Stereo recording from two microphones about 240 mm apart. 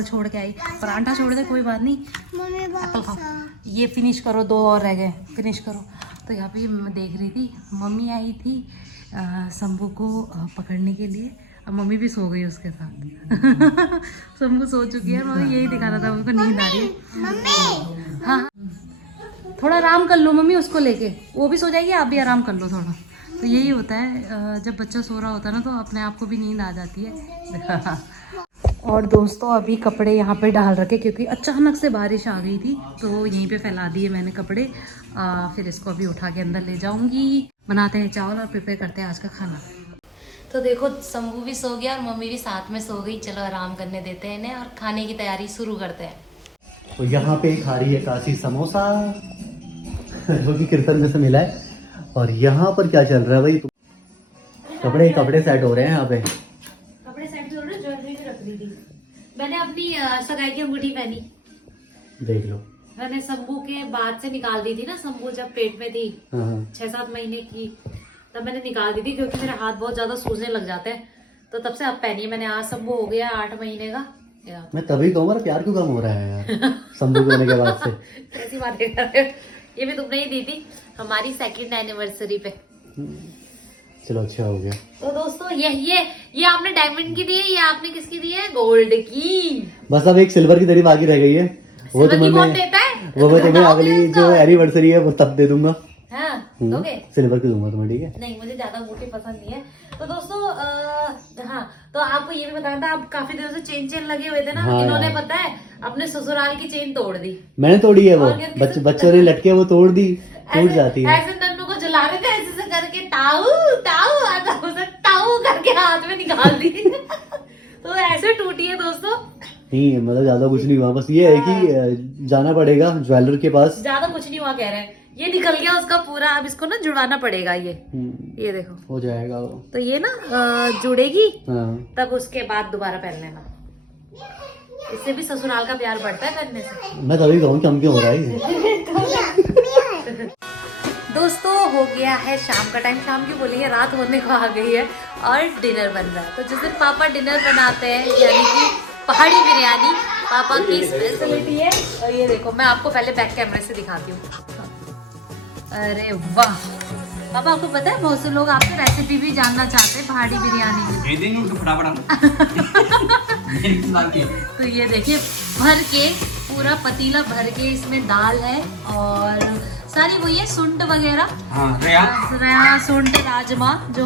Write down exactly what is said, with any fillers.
छोड़ के आई, परांठा छोड़ दे कोई बात नहीं, एप्पल खाओ। ये फिनिश करो, दो और रह गए, फिनिश करो। तो यहाँ पे मैं देख रही थी, मम्मी आई थी शंभू को पकड़ने के लिए, अब मम्मी भी सो गई उसके साथ। शंभू सो चुकी है, मम्मी यही दिखा रहा था, उनको नींद आ रही है। हाँ थोड़ा आराम कर लो मम्मी, उसको लेके वो भी सो जाएगी, आप भी आराम कर लो थोड़ा। तो यही होता है जब बच्चा सो रहा होता है ना, तो अपने आप को भी नींद आ जाती है। और दोस्तों अभी कपड़े यहाँ पे डाल रखे, क्योंकि अचानक से बारिश आ गई थी, तो यहीं पे फैला दिए मैंने कपड़े। आ, फिर इसको अभी उठा के अंदर ले जाऊंगी। बनाते हैं चावल और प्रिपेयर करते हैं आज का खाना। तो देखो शंभू भी सो गया और मम्मी भी साथ में सो गई। चलो आराम करने देते हैं इन्हें और खाने की तैयारी शुरू करते हैं। तो यहाँ पे खा रही है काशी समोसा, जो कि कीर्तन में से मिला है। और यहाँ पर क्या चल रहा है भाई? कपड़े कपड़े सेट हो रहे हैं यहाँ पे, कपड़े सेट हो रहे हैं। ज्वेलरी भी रख दी थी मैंने, अपनी सगाई की अंगूठी पहनी, देख लो। मैंने शंभू के बाद से निकाल दी थी ना, शंभू जब पेट में थी छह सात महीने की, तब मैंने निकाल दी थी, क्योंकि मेरे हाथ बहुत ज्यादा सूजने लग जाते हैं। तो तब से अब पहनी है मैंने। आज शंभू हो गया आठ महीने का। मैं तभी कहूँ मेरा प्यार क्यों कम हो रहा है यार शंभू होने के बाद से। कैसी बातें कर रहे हो? ये भी तुमने ही दी थी हमारी सेकंड एनिवर्सरी पे। चलो अच्छा हो गया। तो दोस्तों ये ये ये आपने डायमंड की दी है, ये आपने किसकी दी है? गोल्ड की। बस अब एक सिल्वर की दरी बाकी रह गई है, वो तो मैं देता है वो मैं तुम्हें अगली जो एनिवर्सरी है वो तब दे दूंगा। हाँ दोगे? सिल्वर की दूंगा तुम्हें, ठीक है? नहीं मुझे ज्यादा अंगूठी पसंद नहीं है। तो दोस्तों आ, हाँ तो आपको ये भी बताना था, आप काफी दिनों से चेन चेन लगे हुए थे ना। हाँ, इन्होंने पता है अपने ससुराल की चेन तोड़ दी। मैंने तोड़ी है वो, बच, बच्चों ने लटके वो तोड़ दी, टूट जाती है। ऐसे नन्नू को जला रहे थे, ऐसे करके टाऊ टाऊ आता उसे टाऊ करके हाथ में निकाल दी। तो ऐसे टूटी है दोस्तों। नहीं मतलब ज्यादा कुछ नहीं हुआ, बस ये है कि जाना पड़ेगा ज्वेलर के पास। ज्यादा कुछ नहीं हुआ कह रहे हैं, ये निकल गया उसका पूरा। अब इसको ना जुड़वाना पड़ेगा। ये ये देखो हो जाएगा वो। तो ये ना जुड़ेगी, तब उसके बाद दोबारा पहन लेना। इससे भी ससुराल का प्यार बढ़ता है करने से। मैं तभी कहूँ कम क्यों हो रहा है। दोस्तों हो गया है शाम का टाइम, शाम क्यों बोलेंगे, रात होने को आ गई है और डिनर बन रहा है। तो जिस दिन पापा डिनर बनाते हैं, यानी कि पहाड़ी बिरयानी पापा की स्पेशलिटी है। और ये देखो मैं आपको पहले बैक कैमरे से दिखाती हूँ। अरे वाह पापा, आपको पता है बहुत से लोग आपकी रेसिपी भी जानना चाहते हैं पहाड़ी बिरयानी की। तो ये देखिए भर के पूरा पतीला भर के इसमें दाल है और सारी वही है, सुंठ वगैरह। हाँ, रया, रया सुंठ राजमा जो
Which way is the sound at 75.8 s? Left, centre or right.
Right.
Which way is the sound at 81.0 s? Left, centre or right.
Centre.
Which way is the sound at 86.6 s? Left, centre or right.
Centre.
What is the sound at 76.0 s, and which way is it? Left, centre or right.
Speech, centre.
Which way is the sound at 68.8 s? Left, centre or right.
Centre.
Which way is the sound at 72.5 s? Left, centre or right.
Centre.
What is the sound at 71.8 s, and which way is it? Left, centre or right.
Speech, centre.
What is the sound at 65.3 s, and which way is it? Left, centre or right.
A woman's voice, centre.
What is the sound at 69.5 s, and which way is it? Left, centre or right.
Speech, centre.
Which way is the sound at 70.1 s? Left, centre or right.
Centre.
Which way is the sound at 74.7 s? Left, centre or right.
Centre.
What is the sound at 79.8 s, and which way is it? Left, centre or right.
A woman's voice, centre.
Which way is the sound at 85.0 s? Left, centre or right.
Centre.